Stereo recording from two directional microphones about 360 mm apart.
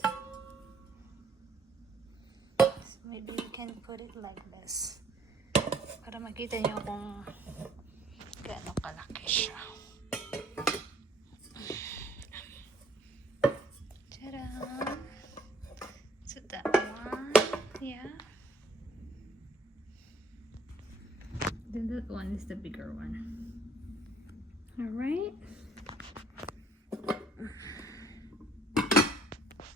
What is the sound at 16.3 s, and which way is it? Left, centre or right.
Cattle, centre.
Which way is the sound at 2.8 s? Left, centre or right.
Centre.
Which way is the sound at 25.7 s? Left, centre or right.
Centre.